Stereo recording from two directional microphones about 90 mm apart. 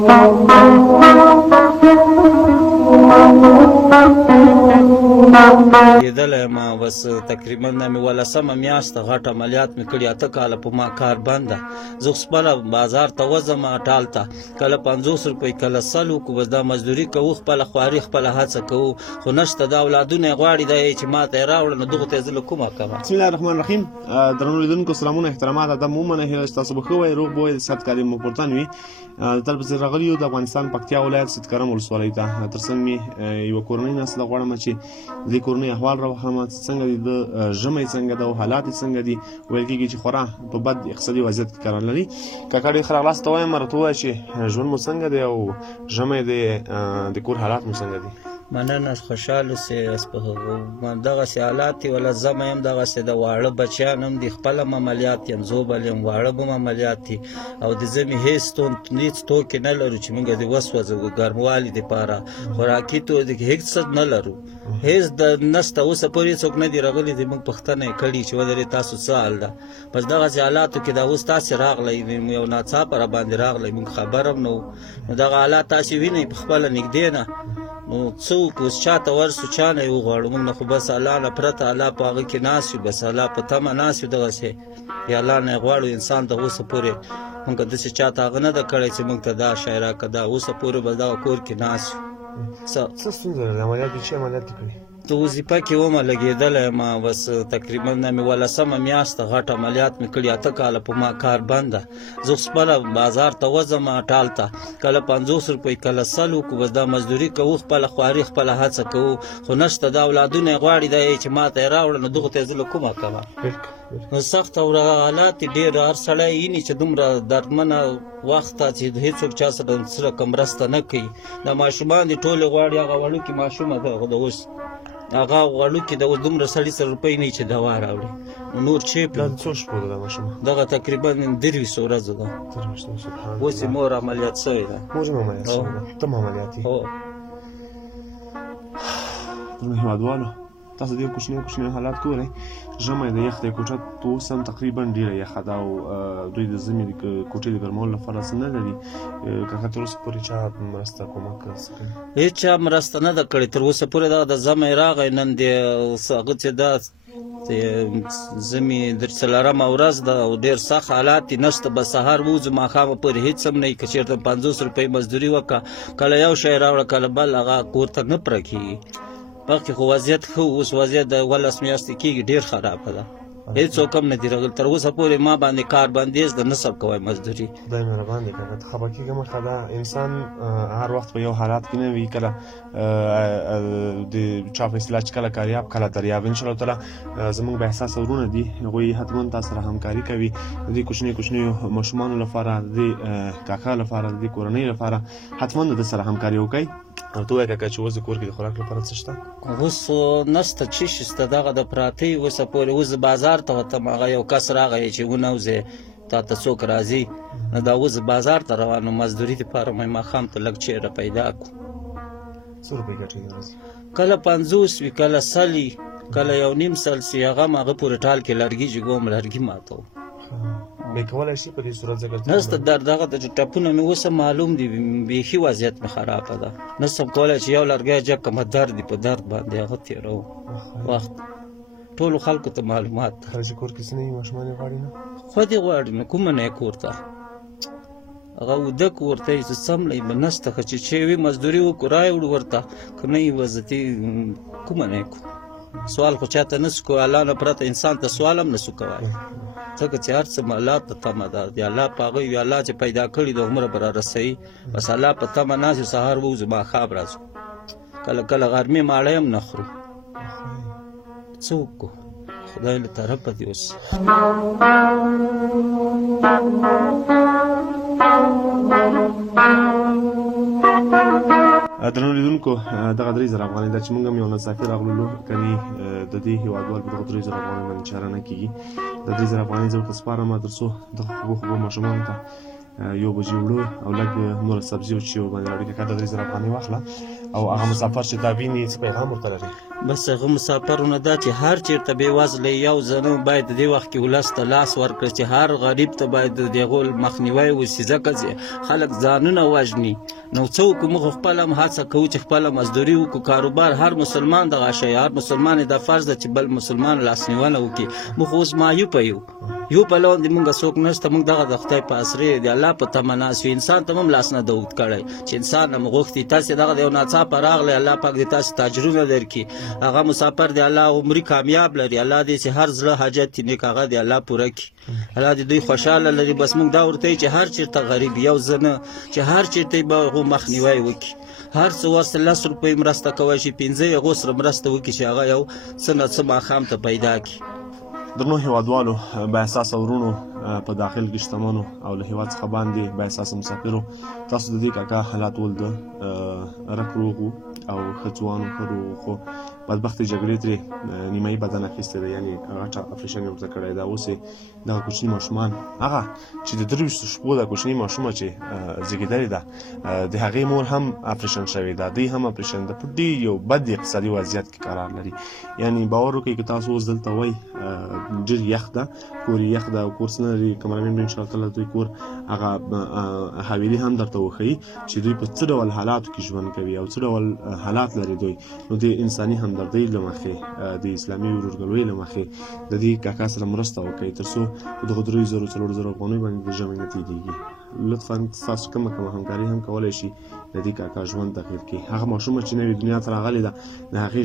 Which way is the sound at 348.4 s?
Centre (ahead or behind).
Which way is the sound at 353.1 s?
50° left (ahead or behind).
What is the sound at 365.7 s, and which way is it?
Speech, 35° left (ahead or behind).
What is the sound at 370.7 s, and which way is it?
Speech, 35° left (ahead or behind).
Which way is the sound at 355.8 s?
30° left (ahead or behind).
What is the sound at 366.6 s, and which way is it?
A man's voice, 15° left (ahead or behind).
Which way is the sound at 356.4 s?
10° left (ahead or behind).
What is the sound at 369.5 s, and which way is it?
A man's voice, 15° left (ahead or behind).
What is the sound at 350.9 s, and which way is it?
Speech, 45° left (ahead or behind).